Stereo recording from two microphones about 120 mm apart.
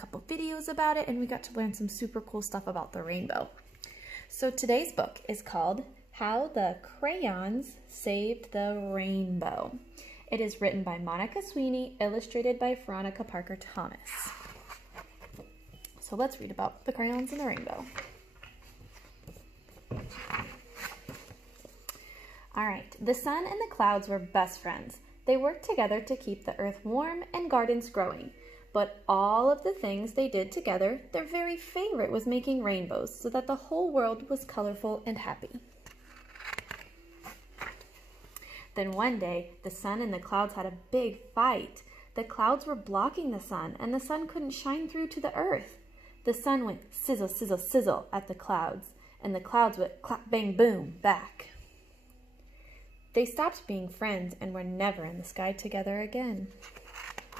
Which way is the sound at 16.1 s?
10° left (ahead or behind).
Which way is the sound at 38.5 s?
20° left (ahead or behind).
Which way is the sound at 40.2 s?
5° left (ahead or behind).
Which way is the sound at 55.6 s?
20° left (ahead or behind).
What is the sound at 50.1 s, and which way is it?
A woman's voice, 15° left (ahead or behind).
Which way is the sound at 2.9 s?
30° left (ahead or behind).